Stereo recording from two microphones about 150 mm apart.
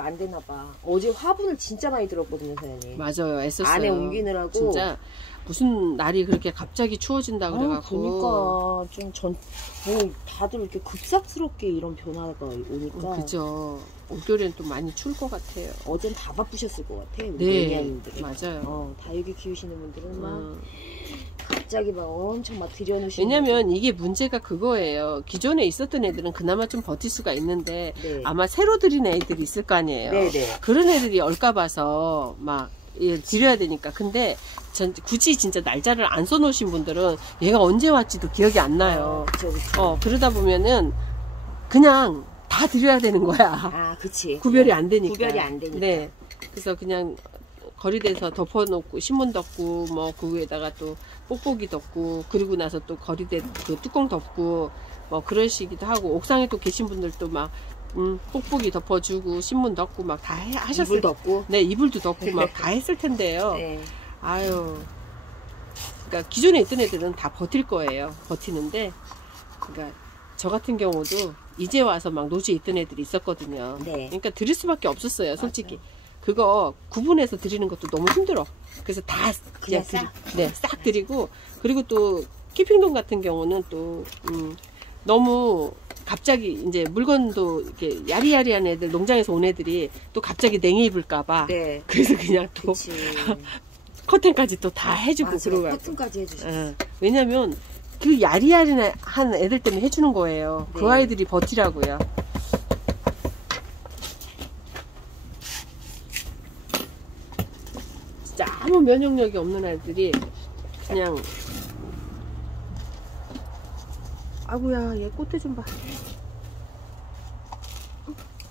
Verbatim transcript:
안 되나 봐. 어제 화분을 진짜 많이 들었거든요, 사장님. 맞아요, 애썼어요. 안에 옮기느라고. 진짜 무슨 날이 그렇게 갑자기 추워진다 그래갖고. 아, 그러니까 좀 전, 뭐 다들 이렇게 급작스럽게 이런 변화가 오니까. 그죠. 올겨울엔 또 많이 추울 것 같아요. 어젠 다 바쁘셨을 것 같아. 네, 매니아님들은. 맞아요. 어, 다육이 키우시는 분들은 막 음. 갑자기 막 엄청 막 들여놓으시는. 왜냐면 거. 이게 문제가 그거예요. 기존에 있었던 애들은 그나마 좀 버틸 수가 있는데 네. 아마 새로 들인 애들이 있을 거 아니에요. 네, 네. 그런 애들이 얼까봐서 막 예, 드려야 되니까. 근데 전 굳이 진짜 날짜를 안 써놓으신 분들은 얘가 언제 왔지도 기억이 안 나요. 아, 그쵸, 그쵸. 어, 그러다 보면은 그냥 다 드려야 되는 거야. 아, 그치. 구별이 안 되니까. 구별이 안 되니까. 네. 그래서 그냥 거리대에서 덮어놓고 신문 덮고 뭐 그 위에다가 또 뽁뽁이 덮고 그리고 나서 또 거리대 그 뚜껑 덮고 뭐 그런 식이기도 하고 옥상에 또 계신 분들도 막 음, 뽁뽁이 덮어주고 신문 덮고 막 다 하셨을 이불 덮고 네 이불도 덮고 막 다 했을 텐데요. 네. 아유, 그러니까 기존에 있던 애들은 다 버틸 거예요. 버티는데 그러니까 저 같은 경우도 이제 와서 막 노지에 있던 애들이 있었거든요. 네. 그러니까 드릴 수밖에 없었어요, 솔직히. 맞아요. 그거 구분해서 드리는 것도 너무 힘들어. 그래서 다 그냥 드리, 네, 싹 드리고, 그리고 또 키핑동 같은 경우는 또 음, 너무 갑자기 이제 물건도 이렇게 야리야리한 애들, 농장에서 온 애들이 또 갑자기 냉해 입을까봐. 네. 그래서 그냥 또 커튼까지 또 다 해주고 그러고. 커튼까지 해주셨어요. 네. 왜냐면 그 야리야리한 애들 때문에 해주는 거예요. 네. 그 아이들이 버티라고요. 진짜 아무 면역력이 없는 아이들이 그냥. 아구야, 얘 꽃대 좀 봐.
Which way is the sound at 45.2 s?
45° left (ahead or behind).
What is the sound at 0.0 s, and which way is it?
Speech, 75° left (ahead or behind).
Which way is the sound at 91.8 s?
45° right (ahead or behind).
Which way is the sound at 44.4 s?
35° right (ahead or behind).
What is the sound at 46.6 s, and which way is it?
Speech, 35° right (ahead or behind).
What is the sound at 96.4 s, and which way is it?
Speech, 55° right (ahead or behind).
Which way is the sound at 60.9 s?
55° left (ahead or behind).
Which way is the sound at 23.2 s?
35° right (ahead or behind).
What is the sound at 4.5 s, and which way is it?
Speech, 30° right (ahead or behind).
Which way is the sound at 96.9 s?
50° right (ahead or behind).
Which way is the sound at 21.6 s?
60° left (ahead or behind).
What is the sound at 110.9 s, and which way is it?
Speech, 35° right (ahead or behind).